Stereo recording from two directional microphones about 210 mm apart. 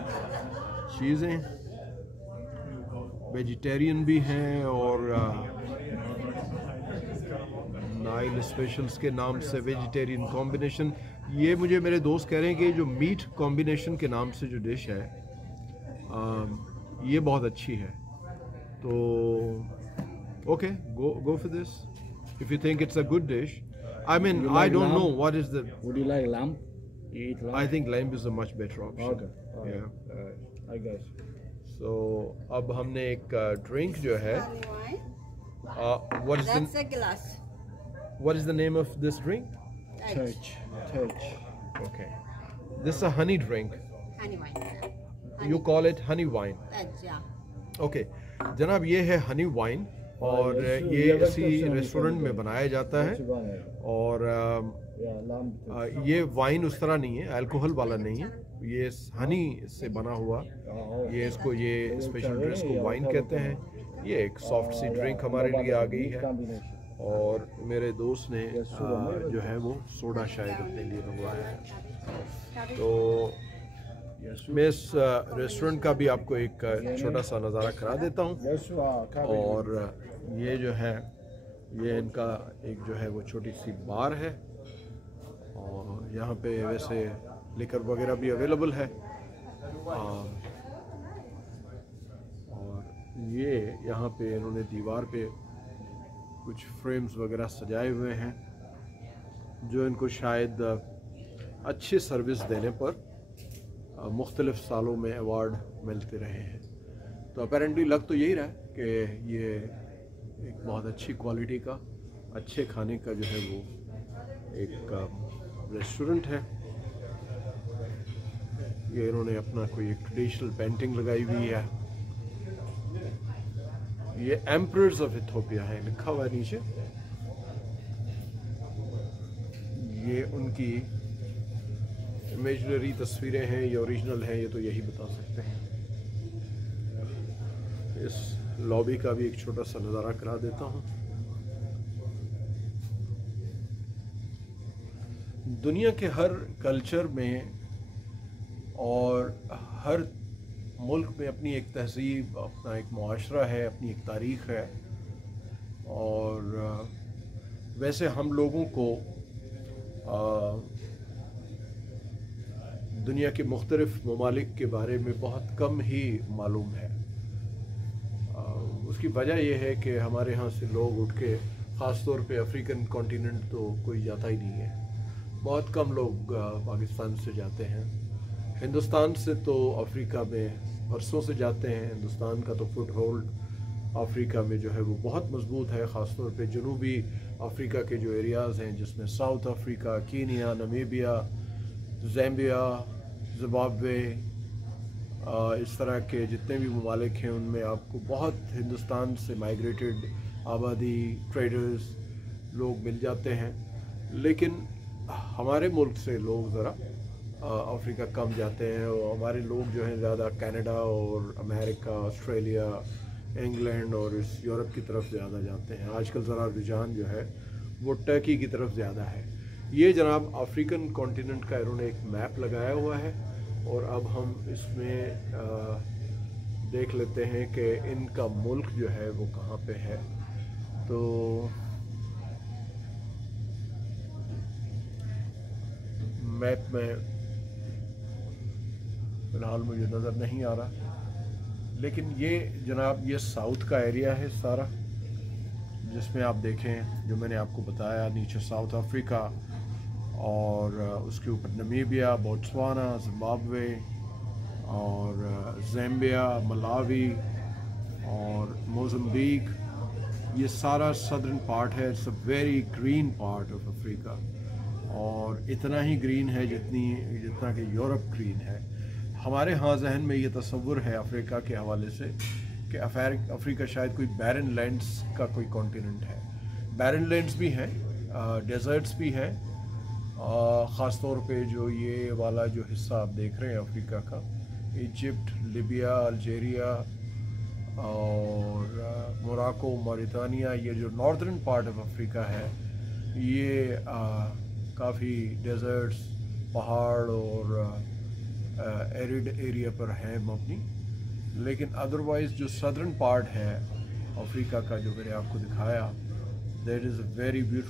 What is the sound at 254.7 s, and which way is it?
Speech, centre (ahead or behind).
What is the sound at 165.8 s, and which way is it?
A man's voice, centre (ahead or behind).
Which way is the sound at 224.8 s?
5° right (ahead or behind).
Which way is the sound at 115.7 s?
5° left (ahead or behind).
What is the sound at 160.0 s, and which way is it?
Speech, centre (ahead or behind).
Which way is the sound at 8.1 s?
Centre (ahead or behind).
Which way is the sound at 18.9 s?
Centre (ahead or behind).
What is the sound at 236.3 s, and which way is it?
A man's voice, 5° right (ahead or behind).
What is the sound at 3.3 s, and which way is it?
Speech, centre (ahead or behind).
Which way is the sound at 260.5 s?
Centre (ahead or behind).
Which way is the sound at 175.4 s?
Centre (ahead or behind).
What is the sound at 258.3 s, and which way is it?
Speech, centre (ahead or behind).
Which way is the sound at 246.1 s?
Centre (ahead or behind).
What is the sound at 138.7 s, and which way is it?
A man's voice, centre (ahead or behind).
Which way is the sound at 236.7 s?
5° right (ahead or behind).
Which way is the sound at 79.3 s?
Centre (ahead or behind).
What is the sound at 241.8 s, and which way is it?
Speech, 10° left (ahead or behind).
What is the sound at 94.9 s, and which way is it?
Speech, centre (ahead or behind).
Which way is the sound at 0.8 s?
Centre (ahead or behind).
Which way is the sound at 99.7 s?
5° left (ahead or behind).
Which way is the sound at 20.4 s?
Centre (ahead or behind).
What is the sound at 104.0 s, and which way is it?
Speech, centre (ahead or behind).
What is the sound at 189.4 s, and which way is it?
Speech, centre (ahead or behind).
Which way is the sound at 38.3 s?
5° right (ahead or behind).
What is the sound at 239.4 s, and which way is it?
A man's voice, 5° left (ahead or behind).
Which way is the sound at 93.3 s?
5° right (ahead or behind).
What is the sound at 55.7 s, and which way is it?
Speech, centre (ahead or behind).